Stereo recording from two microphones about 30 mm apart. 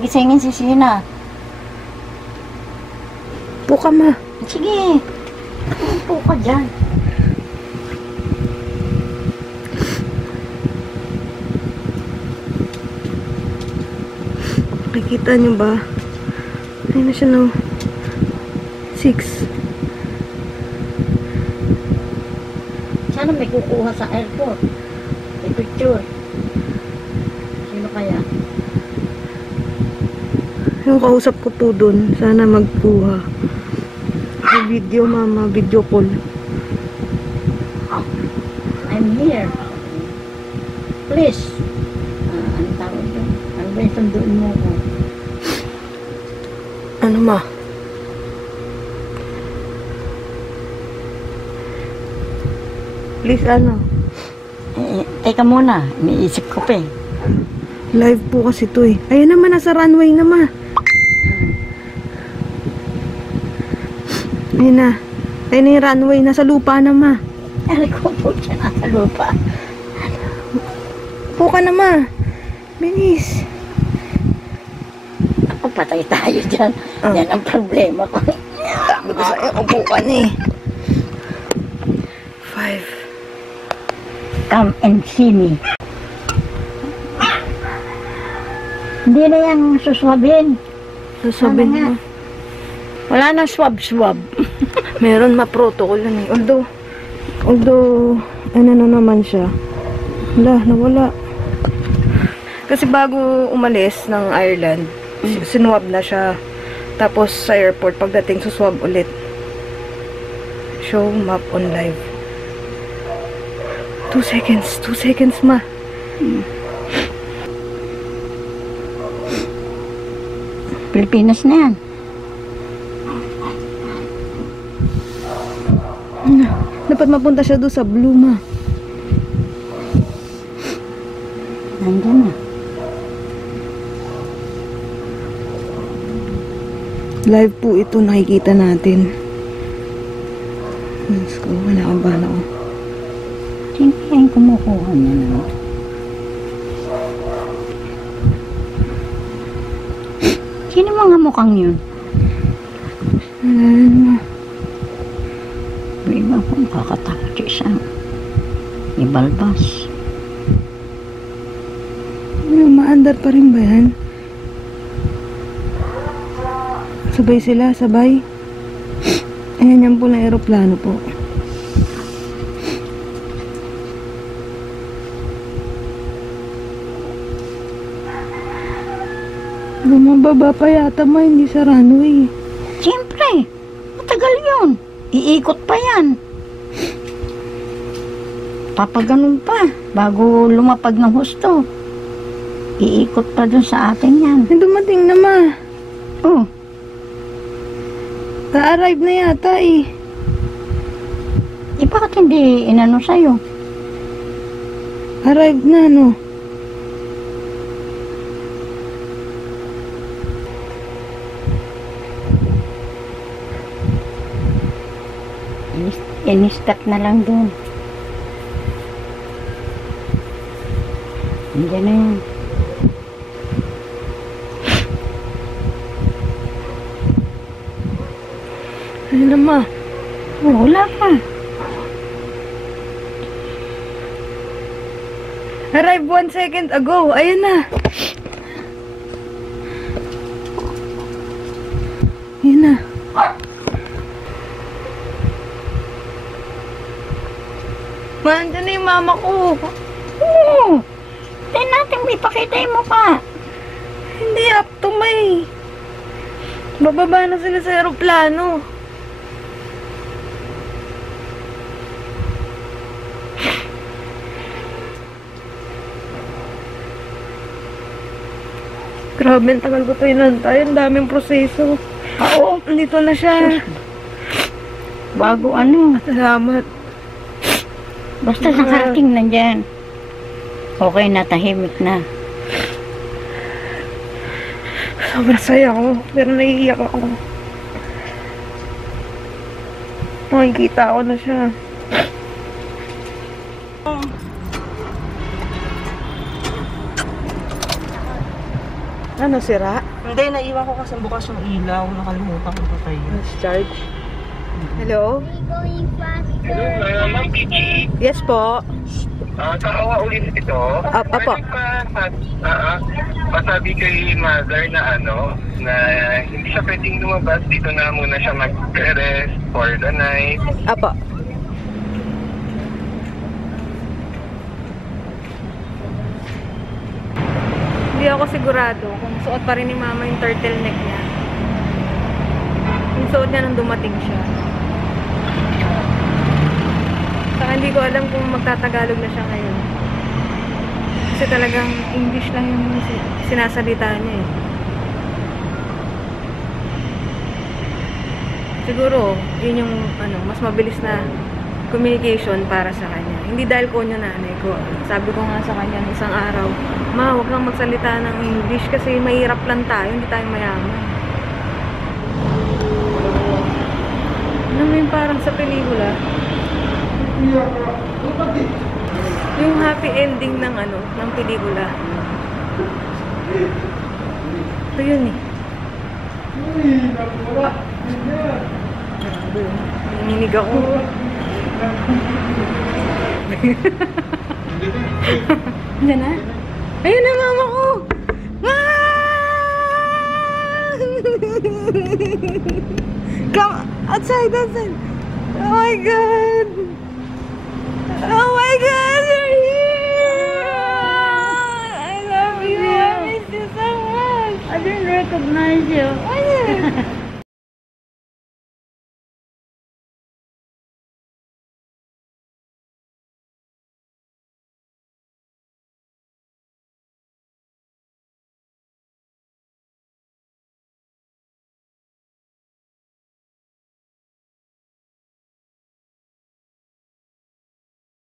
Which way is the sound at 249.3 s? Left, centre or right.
Centre.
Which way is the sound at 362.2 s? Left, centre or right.
Centre.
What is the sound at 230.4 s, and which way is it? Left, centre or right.
Speech, centre.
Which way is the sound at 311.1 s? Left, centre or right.
Left.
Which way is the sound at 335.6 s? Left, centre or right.
Centre.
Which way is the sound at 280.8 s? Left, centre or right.
Centre.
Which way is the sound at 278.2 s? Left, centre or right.
Centre.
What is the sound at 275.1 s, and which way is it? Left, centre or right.
A man's voice, centre.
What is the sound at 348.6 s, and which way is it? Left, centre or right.
Speech, centre.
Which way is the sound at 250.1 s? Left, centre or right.
Centre.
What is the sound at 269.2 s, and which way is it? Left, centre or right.
A man's voice, centre.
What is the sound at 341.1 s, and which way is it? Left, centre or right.
Speech, centre.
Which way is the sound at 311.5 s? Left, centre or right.
Centre.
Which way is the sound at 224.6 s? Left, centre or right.
Right.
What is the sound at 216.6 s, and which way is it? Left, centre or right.
Speech, centre.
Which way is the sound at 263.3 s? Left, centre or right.
Centre.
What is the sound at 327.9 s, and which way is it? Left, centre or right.
Speech, centre.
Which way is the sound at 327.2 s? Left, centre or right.
Centre.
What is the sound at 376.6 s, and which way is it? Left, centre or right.
A woman's voice, right.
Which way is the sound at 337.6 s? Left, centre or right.
Centre.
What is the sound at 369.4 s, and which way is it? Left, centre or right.
A woman's voice, right.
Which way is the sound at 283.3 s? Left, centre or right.
Centre.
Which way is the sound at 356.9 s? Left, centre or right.
Centre.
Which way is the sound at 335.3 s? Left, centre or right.
Centre.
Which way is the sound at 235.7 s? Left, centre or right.
Centre.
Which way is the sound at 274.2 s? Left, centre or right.
Centre.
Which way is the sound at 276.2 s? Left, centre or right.
Centre.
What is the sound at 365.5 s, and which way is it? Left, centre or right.
Vehicle, centre.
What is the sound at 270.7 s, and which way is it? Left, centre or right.
Speech, centre.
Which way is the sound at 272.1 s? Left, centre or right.
Centre.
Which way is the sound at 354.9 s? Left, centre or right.
Centre.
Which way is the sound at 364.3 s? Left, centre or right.
Centre.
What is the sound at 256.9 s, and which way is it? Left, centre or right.
Speech, centre.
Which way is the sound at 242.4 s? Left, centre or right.
Centre.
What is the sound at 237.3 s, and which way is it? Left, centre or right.
Speech, right.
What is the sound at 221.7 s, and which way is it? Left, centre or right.
Speech, centre.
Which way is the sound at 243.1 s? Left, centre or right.
Right.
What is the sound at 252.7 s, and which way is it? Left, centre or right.
Speech, centre.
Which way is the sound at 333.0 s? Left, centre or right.
Centre.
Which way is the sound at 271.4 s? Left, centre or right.
Centre.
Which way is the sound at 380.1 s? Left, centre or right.
Centre.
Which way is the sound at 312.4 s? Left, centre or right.
Centre.